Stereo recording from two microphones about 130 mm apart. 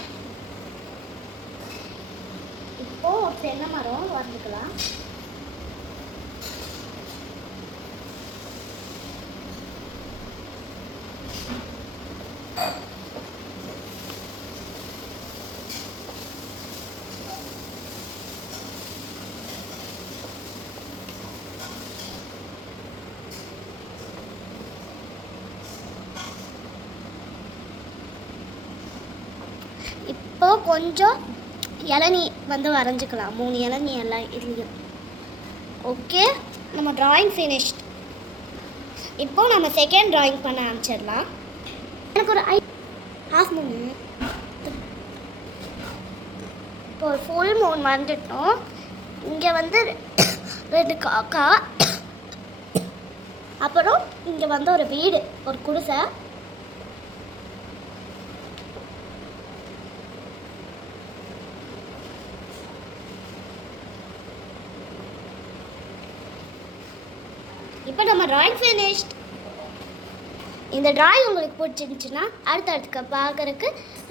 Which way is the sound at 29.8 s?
35° right (ahead or behind).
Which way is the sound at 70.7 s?
25° right (ahead or behind).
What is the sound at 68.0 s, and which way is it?
Speech, 70° right (ahead or behind).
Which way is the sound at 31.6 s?
35° right (ahead or behind).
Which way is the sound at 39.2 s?
75° right (ahead or behind).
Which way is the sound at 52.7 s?
65° right (ahead or behind).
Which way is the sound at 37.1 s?
80° right.